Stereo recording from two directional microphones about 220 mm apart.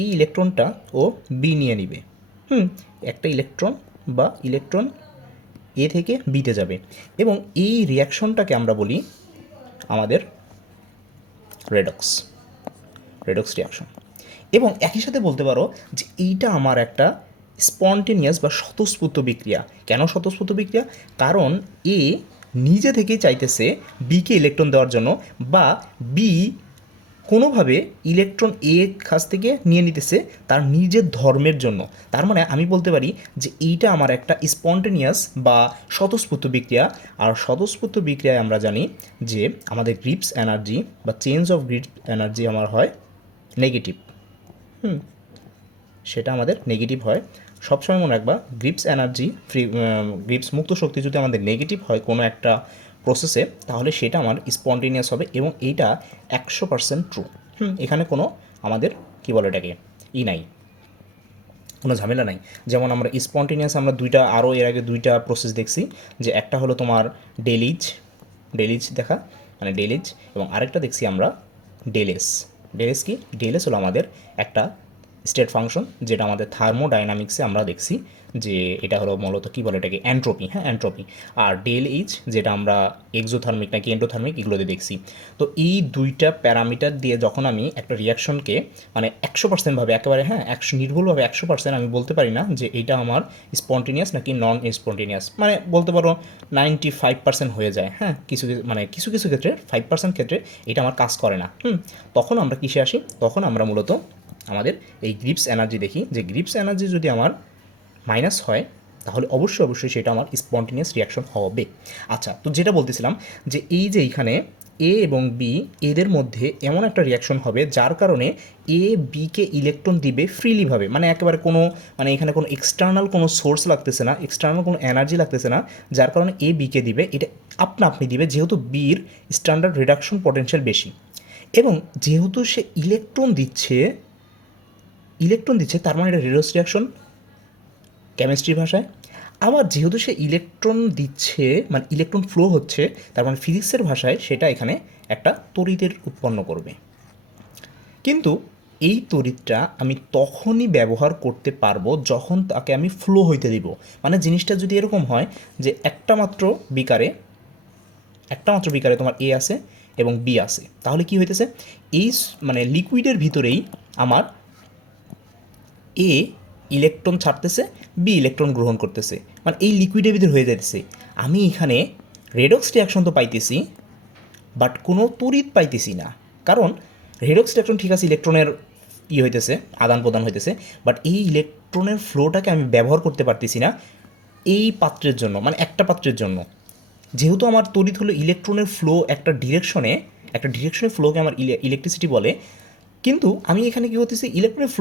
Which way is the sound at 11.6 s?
30° right (ahead or behind).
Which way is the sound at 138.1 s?
30° right (ahead or behind).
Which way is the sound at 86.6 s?
35° right (ahead or behind).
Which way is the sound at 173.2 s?
30° right (ahead or behind).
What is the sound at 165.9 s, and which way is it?
Speech, 30° right (ahead or behind).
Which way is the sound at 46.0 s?
35° right (ahead or behind).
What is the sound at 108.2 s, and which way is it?
Speech, 40° right (ahead or behind).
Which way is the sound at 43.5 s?
35° right (ahead or behind).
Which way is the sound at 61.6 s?
35° right (ahead or behind).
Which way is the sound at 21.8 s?
40° right (ahead or behind).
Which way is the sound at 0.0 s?
35° right (ahead or behind).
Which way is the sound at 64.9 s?
30° right (ahead or behind).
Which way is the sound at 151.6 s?
35° right (ahead or behind).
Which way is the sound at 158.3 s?
30° right (ahead or behind).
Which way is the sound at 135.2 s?
40° right (ahead or behind).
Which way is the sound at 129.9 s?
35° right (ahead or behind).